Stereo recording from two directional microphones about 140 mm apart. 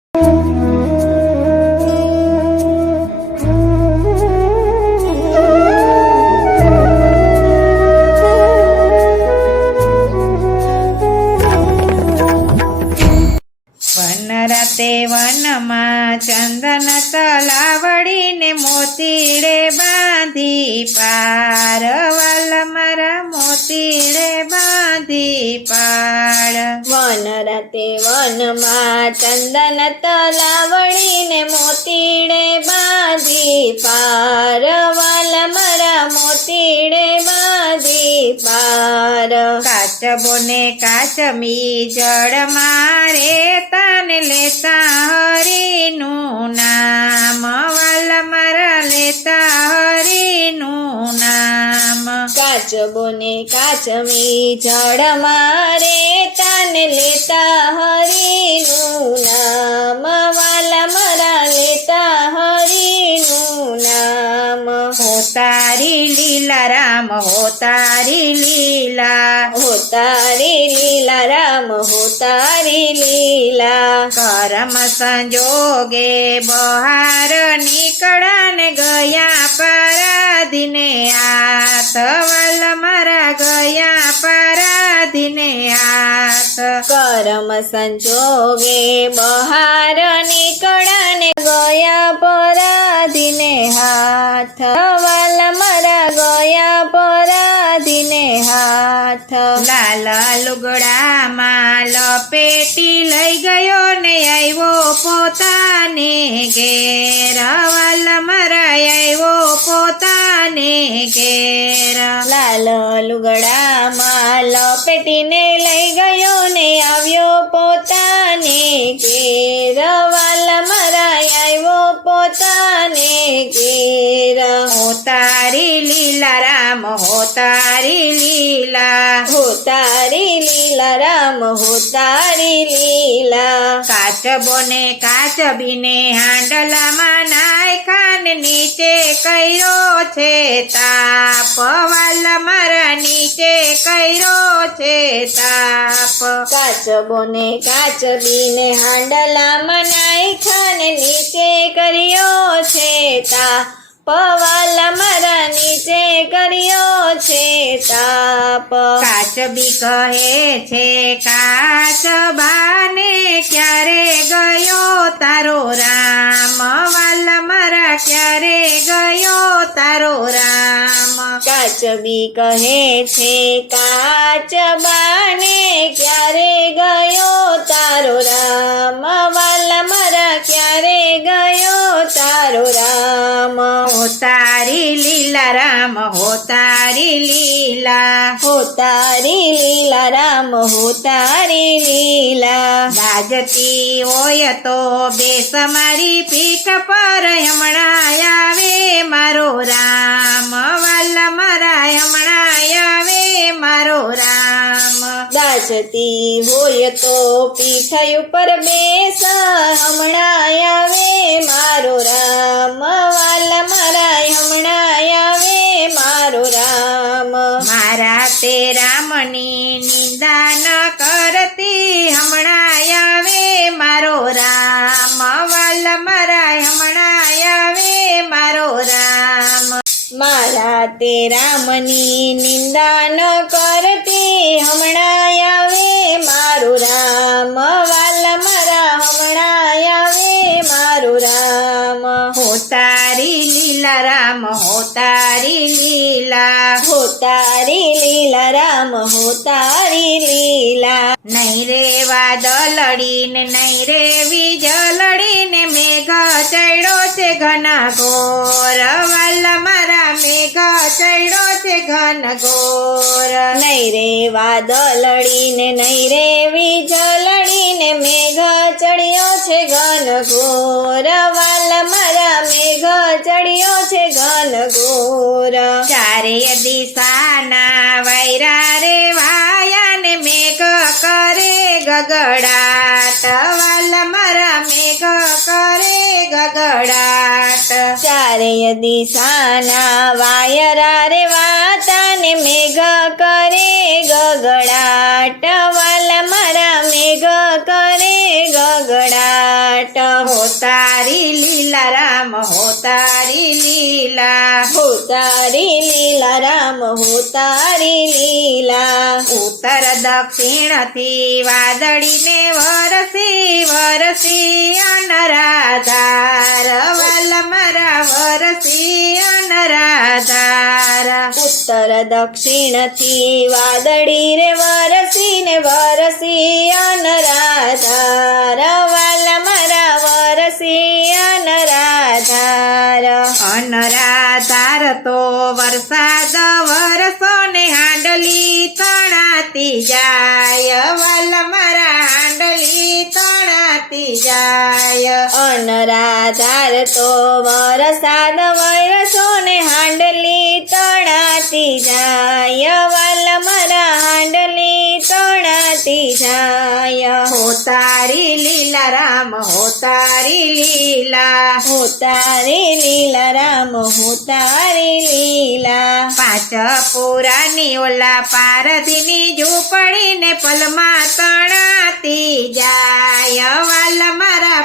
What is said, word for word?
રાતે વનમાં ચંદન તલાવડીને મોતીડે બાંધી પાર, વાલ મારા મોતીડે બાંધી પાડ. વન રાતે વનમાં ચંદન તલાવડીને મોતીડે બાંધી પાર, વાલ મારા મોતીડે બાંધી પાર. કાચબો ને કાચમી જળ મારે તને લેતા હરીનું નામ, વાલ મારા લેતા હરીનું નામ. કાચબો ને કાચમી જળ મારે તને લેતા હરીનું નામ, વાલ મારા લેતા હરીનું નામ. હો તારી લીલા રામ, હો તારી લીલા, હો તારી લીલા રામ, હો તારી લીલા. કરમ સંજોગે બહાર નીકળ્યા ને ગયા પરાધીને હાથ, વાલ મારા ગયા પરાધીને હાથ. કરમ સંજોગે બહાર નીકળ્યા ને ગયા પરાધીને હાથ, વાલ મારા ગયા પરાધીને હાથ. લાલ લુગડામાં લપેટી લઈ ગયો ને આવ્યો પોતાને ઘેર, વાલ મારા આવ્યો પોતાને ઘેર. લાલ લુગડામાં લપેટીને લઈ ગયો ને આવ્યો પોતાને ઘેર, વાલ મારા આવ્યો પોતાને ઘેર. હો તારી લીલા રામ, હો તારી લીલા, હો તારી લીલા રામ, હો તારી લીલા. કાચબો ને કાચબીને હાંડલામાં નાખ્યા ને નીચે કર્યો છે તાપ, વાલ મારા નીચે કર્યો છે તાપ. કાચબો ને કાચબીને હાંડલામાં નાખ્યા ને નીચે કર્યો છે તાપ, વાલ મારા નીચે કર્યો છે તાપ. કાચબી કહે છે કાચબાને ક્યારે ગયો તારો રામ, વાલ મારા ક્યારે ગયો તારો રામ. કાચબી કહે છે કાચબાને ક્યારે ગયો તારો રામ, વાલ મારા ક્યારે ગયો તારો રામ. હો તારી લીલા રામ, હો તારી લીલા, હો તારી લીલા રામ, હો તારી લીલા. બાજતી હોય તો બેસ મારી પીઠ પર, હમણાં આવે મારો રામ, વાલ મારા હમણાં આવે મારો રામ. ગાજતી હોય તો પીઠ ઉપર બેસ, હમણાં આવે મારો રામ વાલા મારા, હમણાં આવે મારો રામ. મારા તે રામની નિંદા ન કરતી, હમણાં આવે મારો રામ વાલા મારા, હમણાં આવે મારો રામ. મારા તે રામની નિંદા ન કરતી, હમણાં આવે મારો રામ વાલા મારા, હમણાં આવે મારો રામ. હો તારી લીલા રામ, હો તારી લીલા, હો તારી લીલા રામ, હો તારી લીલા. નહીં રે વાદળડીને, નહીં રે વીજળડીને, મેઘ ચડ્યો છે ઘન ઘોર વાલા મારા, મેઘ ચડ્યો છે ઘન ઘોર. નહીં રે વાદળડીને, નહીં રે વીજળડીને, મેઘ ચડ્યો છે ઘન ઘોર વાલા મારા, મેઘ ચડ્યો છે ઘન ઘોર. ચારે દિશાના વાયરા રે વાયા ને, મેઘ કરે ગગડાટ વાલા મારા, મેઘ કરે ગગડાટ. ચારે દિશાના વાયરા રે વાતા ને, મેઘ કરે ગગડાટ વાલા મારા, મેઘ કરે ગગડાટ. હો તારી લીલા રામ, હો તારી લીલા, હો તારી લીલા રામ, હો તારી લીલા. ઉત્તર દક્ષિણથી વાદળીને વરસી, વરસી અનરાધાર વાલા મારા, વરસી અનરાધાર. ઉત્તર દક્ષિણથી વાદળી રે વરસીને, વરસી અનરાધાર વાલા મારા, વરસી અનરાધાર. અનરાધાર તો વરસાદ વરસો ને, હાંડલી તણાતી જાય વાલા મારા, હાંડલી તણાતી જાય. અનરાધાર તો વરસાદ વરસો ને, હાંડલી તણાતી જાય વાલા મારા, હાંડલી તણાતી જાય. હો તારી લીલા રામ, હો તારી લીલા, હો તારી લીલા રામ, હો તારી લીલા. પાંચ પુરાની ઓલા પારધીની ઝૂંપડીને, પલમાં તણાતી જાય વાલા મારા,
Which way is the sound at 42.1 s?
15° left (ahead or behind).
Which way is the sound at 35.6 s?
50° left (ahead or behind).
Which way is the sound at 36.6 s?
40° left (ahead or behind).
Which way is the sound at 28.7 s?
45° left (ahead or behind).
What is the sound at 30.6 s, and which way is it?
Speech, 25° left (ahead or behind).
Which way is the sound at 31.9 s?
40° left (ahead or behind).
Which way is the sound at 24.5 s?
15° left (ahead or behind).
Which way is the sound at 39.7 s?
20° left (ahead or behind).